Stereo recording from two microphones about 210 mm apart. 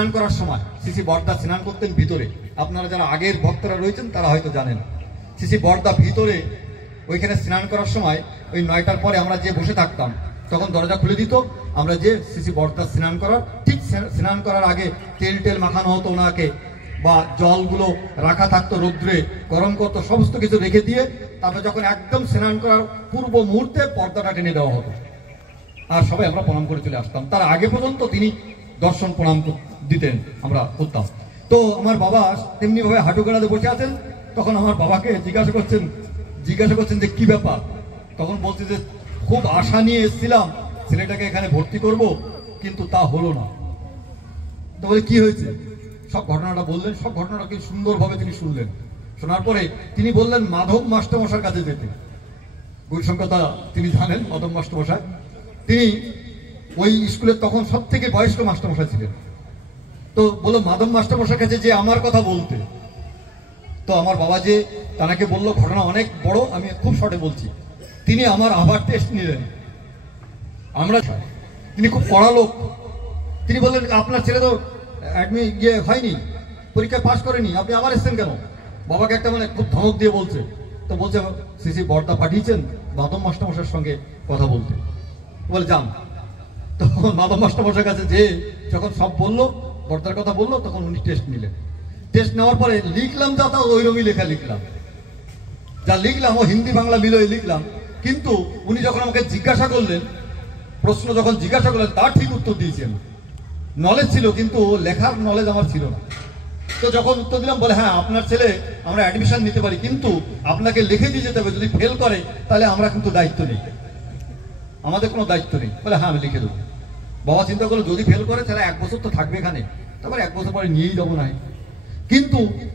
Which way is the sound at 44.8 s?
50° right (ahead or behind).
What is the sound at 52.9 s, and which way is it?
A man's voice, 45° right (ahead or behind).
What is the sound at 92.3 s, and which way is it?
A man's voice, 45° right (ahead or behind).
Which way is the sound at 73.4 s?
50° right (ahead or behind).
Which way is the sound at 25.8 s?
55° right (ahead or behind).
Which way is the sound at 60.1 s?
50° right (ahead or behind).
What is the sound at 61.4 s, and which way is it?
A man's voice, 45° right (ahead or behind).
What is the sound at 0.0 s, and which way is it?
A man's voice, 50° right (ahead or behind).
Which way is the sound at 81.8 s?
45° right (ahead or behind).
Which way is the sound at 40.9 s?
55° right (ahead or behind).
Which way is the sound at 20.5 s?
50° right (ahead or behind).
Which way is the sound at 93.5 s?
60° right (ahead or behind).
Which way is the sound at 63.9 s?
50° right (ahead or behind).